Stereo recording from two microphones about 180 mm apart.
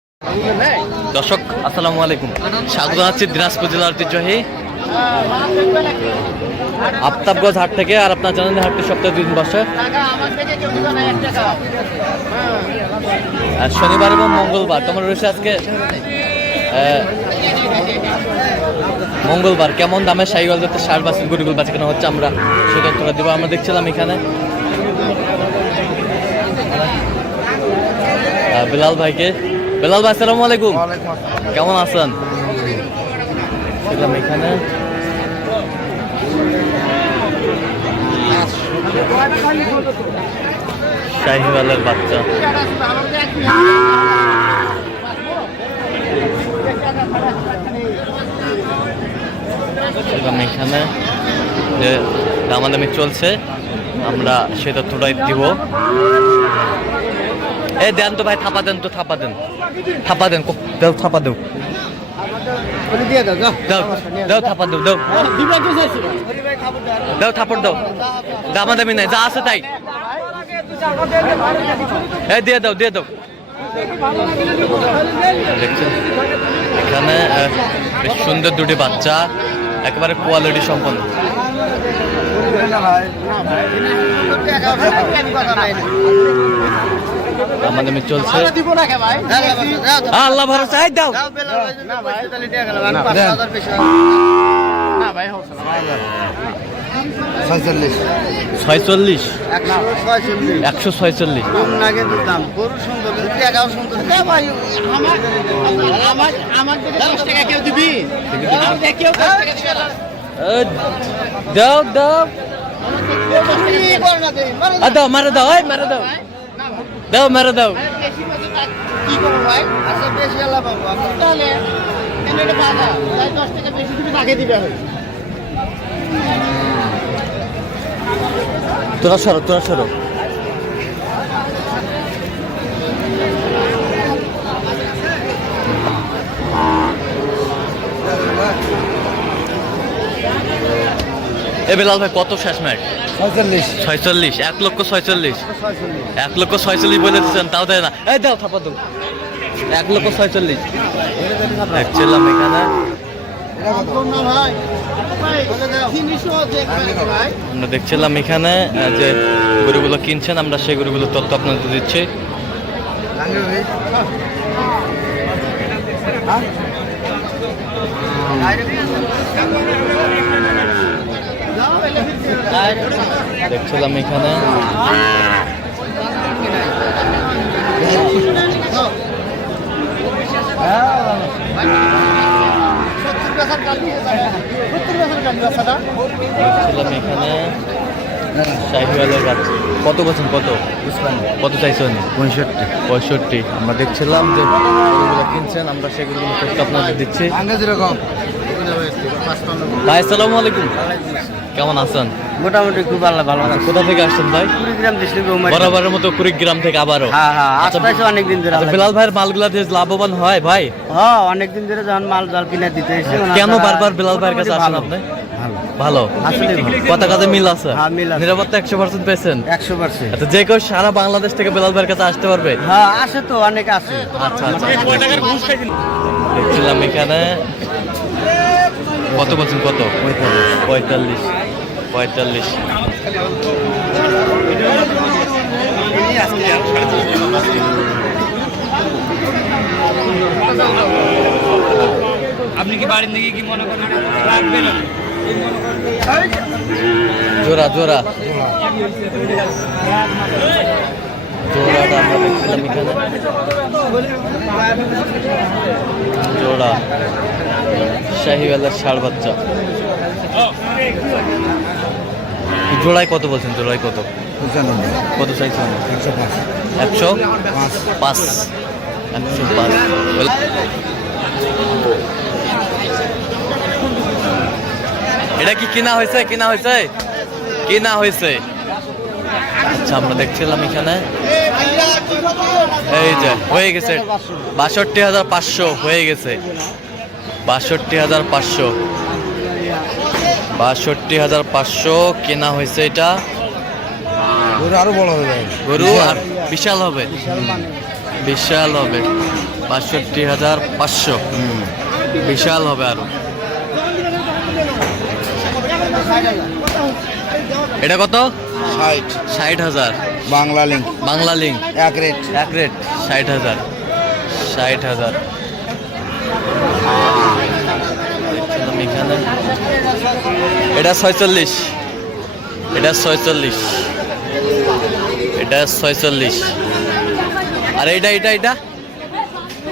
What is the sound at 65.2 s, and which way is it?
Speech, 35° right (ahead or behind).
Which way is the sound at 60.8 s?
20° left (ahead or behind).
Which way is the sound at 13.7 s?
5° left (ahead or behind).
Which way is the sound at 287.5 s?
Centre (ahead or behind).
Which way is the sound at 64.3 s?
10° right (ahead or behind).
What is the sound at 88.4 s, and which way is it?
Speech, 15° right (ahead or behind).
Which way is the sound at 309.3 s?
5° right (ahead or behind).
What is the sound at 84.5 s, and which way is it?
Speech, 10° right (ahead or behind).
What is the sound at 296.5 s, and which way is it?
A man's voice, centre (ahead or behind).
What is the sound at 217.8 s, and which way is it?
Speech, 15° left (ahead or behind).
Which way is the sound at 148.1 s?
20° right (ahead or behind).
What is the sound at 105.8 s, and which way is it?
Speech, 45° right (ahead or behind).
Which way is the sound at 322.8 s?
Centre (ahead or behind).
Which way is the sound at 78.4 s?
Centre (ahead or behind).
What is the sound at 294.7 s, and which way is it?
Speech, 60° left (ahead or behind).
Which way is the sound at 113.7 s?
30° right (ahead or behind).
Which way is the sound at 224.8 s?
60° left (ahead or behind).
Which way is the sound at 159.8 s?
5° left (ahead or behind).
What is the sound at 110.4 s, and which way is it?
Speech, centre (ahead or behind).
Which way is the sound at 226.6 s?
Centre (ahead or behind).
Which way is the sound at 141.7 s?
Centre (ahead or behind).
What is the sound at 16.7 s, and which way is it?
A man's voice, centre (ahead or behind).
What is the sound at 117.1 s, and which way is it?
Speech, centre (ahead or behind).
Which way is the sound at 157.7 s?
5° left (ahead or behind).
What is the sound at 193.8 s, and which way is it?
Speech, 20° left (ahead or behind).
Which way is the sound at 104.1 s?
20° right (ahead or behind).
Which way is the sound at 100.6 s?
10° left (ahead or behind).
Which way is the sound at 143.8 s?
5° left (ahead or behind).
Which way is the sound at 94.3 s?
20° left (ahead or behind).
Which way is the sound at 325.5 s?
Centre (ahead or behind).